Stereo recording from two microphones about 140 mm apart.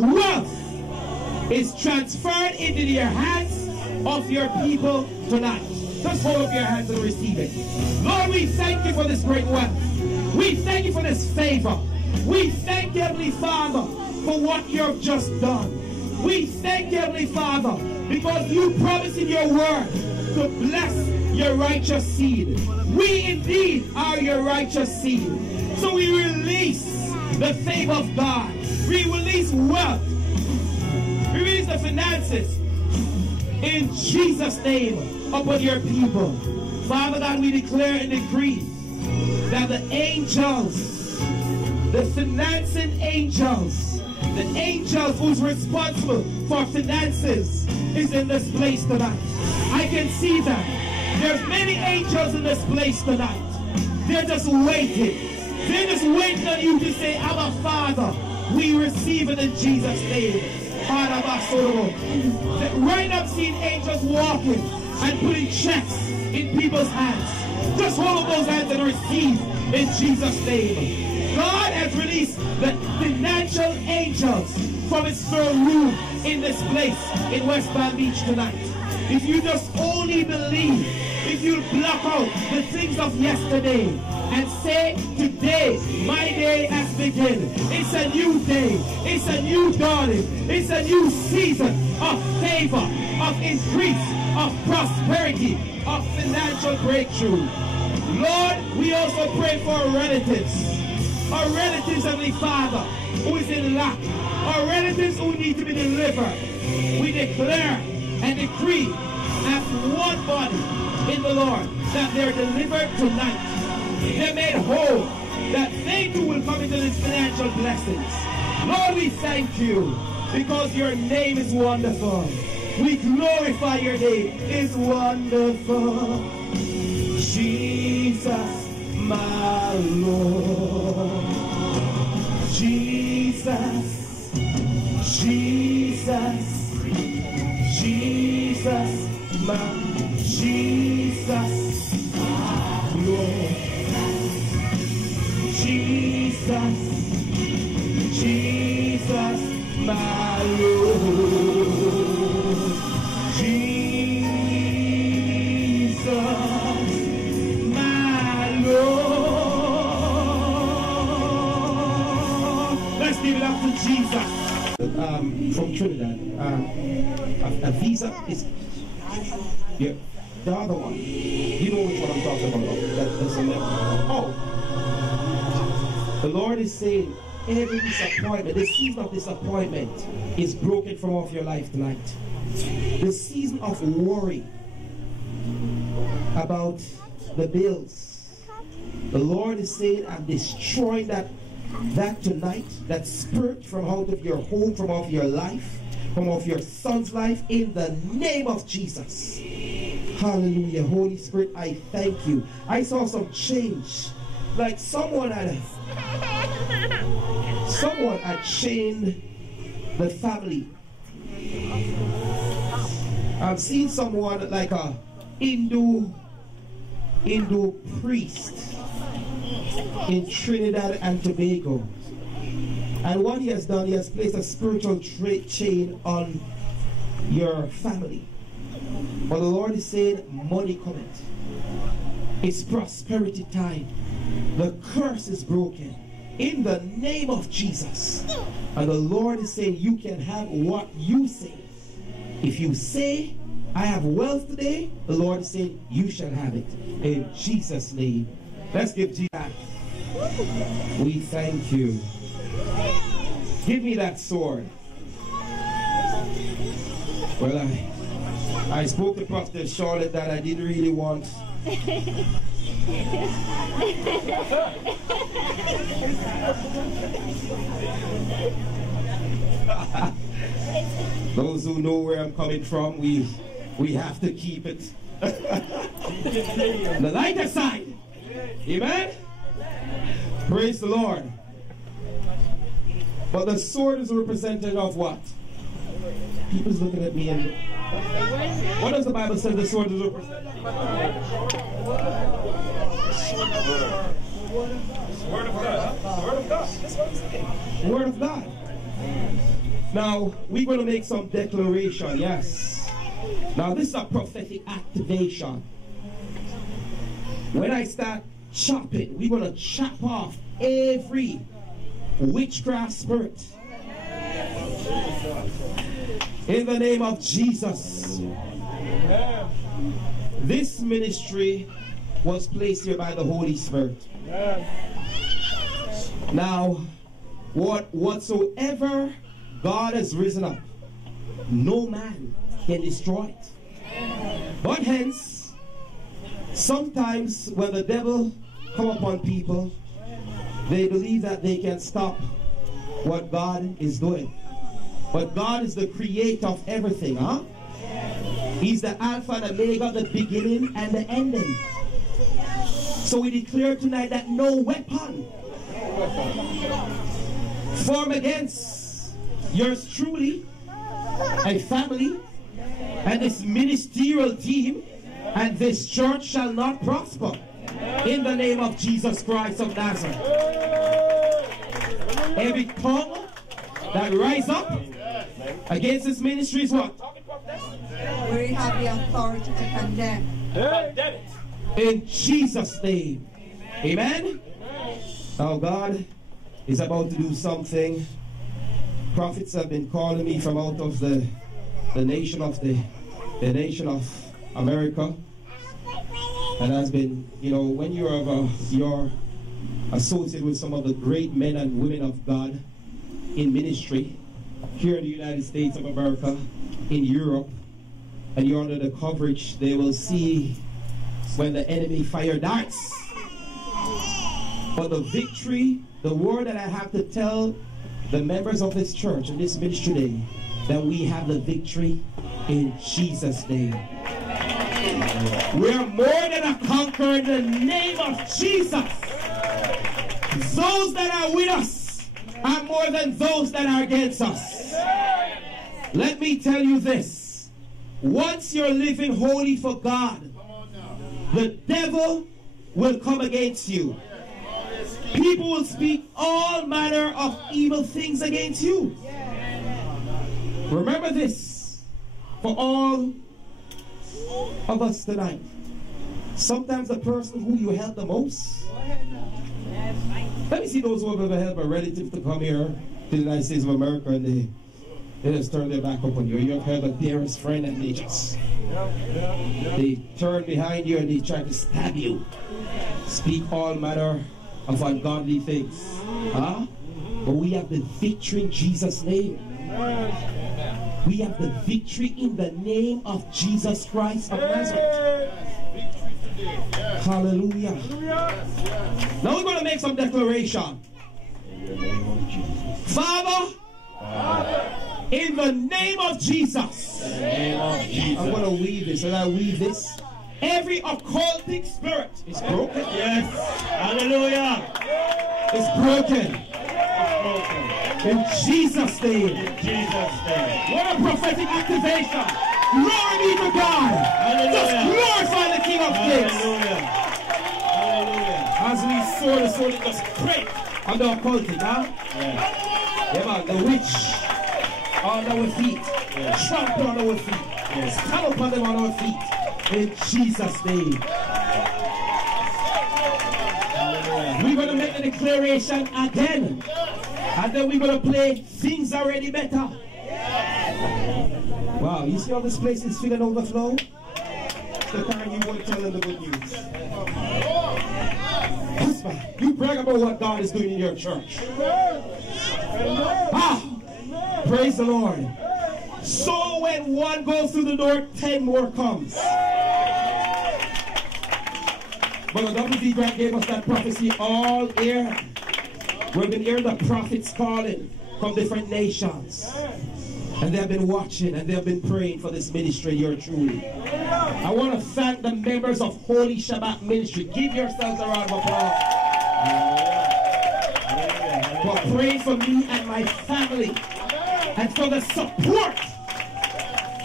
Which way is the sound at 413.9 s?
55° left (ahead or behind).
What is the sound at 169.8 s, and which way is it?
Speech, centre (ahead or behind).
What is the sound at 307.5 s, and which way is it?
Speech, 5° right (ahead or behind).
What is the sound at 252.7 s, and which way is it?
Vehicle, 40° left (ahead or behind).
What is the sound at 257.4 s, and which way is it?
Speech, 5° right (ahead or behind).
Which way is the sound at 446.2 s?
5° right (ahead or behind).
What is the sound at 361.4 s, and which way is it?
A man's voice, 5° right (ahead or behind).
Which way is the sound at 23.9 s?
5° right (ahead or behind).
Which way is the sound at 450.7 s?
5° right (ahead or behind).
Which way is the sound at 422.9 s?
5° right (ahead or behind).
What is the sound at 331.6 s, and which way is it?
A man's voice, 5° right (ahead or behind).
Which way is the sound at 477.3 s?
5° right (ahead or behind).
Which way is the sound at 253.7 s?
5° right (ahead or behind).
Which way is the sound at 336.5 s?
5° right (ahead or behind).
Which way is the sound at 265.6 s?
45° left (ahead or behind).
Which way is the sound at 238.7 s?
5° right (ahead or behind).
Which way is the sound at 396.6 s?
5° right (ahead or behind).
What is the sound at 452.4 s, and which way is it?
A man's voice, 5° right (ahead or behind).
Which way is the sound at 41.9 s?
5° right (ahead or behind).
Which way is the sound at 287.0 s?
5° right (ahead or behind).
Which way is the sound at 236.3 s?
5° right (ahead or behind).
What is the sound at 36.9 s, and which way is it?
Music, 5° right (ahead or behind).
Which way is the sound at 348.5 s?
5° right (ahead or behind).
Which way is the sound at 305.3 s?
5° right (ahead or behind).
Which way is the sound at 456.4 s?
5° right (ahead or behind).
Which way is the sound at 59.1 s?
5° right (ahead or behind).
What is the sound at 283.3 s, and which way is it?
Speech, 5° right (ahead or behind).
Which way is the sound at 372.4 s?
Centre (ahead or behind).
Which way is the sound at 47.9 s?
5° right (ahead or behind).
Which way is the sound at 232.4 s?
5° right (ahead or behind).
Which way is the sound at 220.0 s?
5° right (ahead or behind).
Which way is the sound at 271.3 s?
5° right (ahead or behind).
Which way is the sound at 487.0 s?
5° right (ahead or behind).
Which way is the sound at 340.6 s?
5° right (ahead or behind).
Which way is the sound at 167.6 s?
5° right (ahead or behind).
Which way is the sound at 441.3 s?
5° right (ahead or behind).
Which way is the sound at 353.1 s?
5° right (ahead or behind).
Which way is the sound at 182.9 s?
5° right (ahead or behind).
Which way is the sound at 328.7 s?
5° right (ahead or behind).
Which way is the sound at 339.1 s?
5° right (ahead or behind).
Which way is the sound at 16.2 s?
5° right (ahead or behind).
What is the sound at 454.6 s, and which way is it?
A man's voice, 5° right (ahead or behind).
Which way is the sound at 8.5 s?
5° right (ahead or behind).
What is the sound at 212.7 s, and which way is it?
A man's voice, 5° right (ahead or behind).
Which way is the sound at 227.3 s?
5° right (ahead or behind).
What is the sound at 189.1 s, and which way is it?
Speech, 5° right (ahead or behind).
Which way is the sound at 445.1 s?
5° right (ahead or behind).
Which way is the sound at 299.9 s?
5° right (ahead or behind).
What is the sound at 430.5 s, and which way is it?
A man's voice, 5° right (ahead or behind).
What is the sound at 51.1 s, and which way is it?
Speech, 5° right (ahead or behind).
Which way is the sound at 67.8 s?
5° right (ahead or behind).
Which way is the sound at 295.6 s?
5° right (ahead or behind).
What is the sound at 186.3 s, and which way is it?
Speech, 5° right (ahead or behind).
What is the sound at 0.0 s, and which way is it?
Music, 5° right (ahead or behind).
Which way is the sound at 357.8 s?
5° right (ahead or behind).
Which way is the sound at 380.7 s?
25° left (ahead or behind).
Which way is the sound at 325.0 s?
40° left (ahead or behind).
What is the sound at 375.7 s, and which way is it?
A man's voice, centre (ahead or behind).